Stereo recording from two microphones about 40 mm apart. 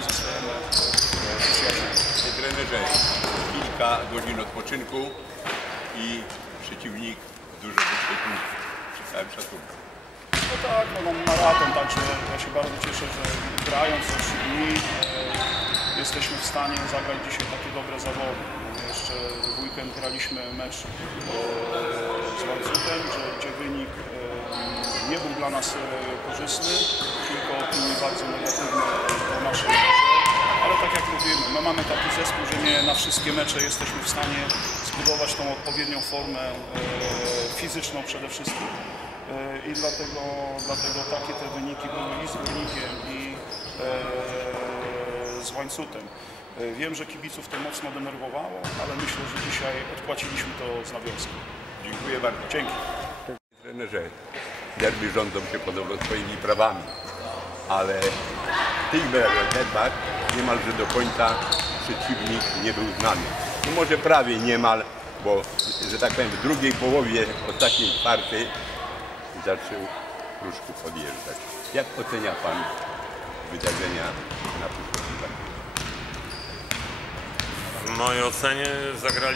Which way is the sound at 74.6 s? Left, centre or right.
Centre.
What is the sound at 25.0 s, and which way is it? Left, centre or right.
Speech, centre.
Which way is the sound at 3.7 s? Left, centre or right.
Centre.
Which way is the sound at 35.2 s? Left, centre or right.
Centre.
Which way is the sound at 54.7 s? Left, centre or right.
Centre.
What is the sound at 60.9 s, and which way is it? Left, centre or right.
Speech, centre.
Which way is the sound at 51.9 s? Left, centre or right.
Left.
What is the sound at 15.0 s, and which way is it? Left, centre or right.
Basketball bounce, centre.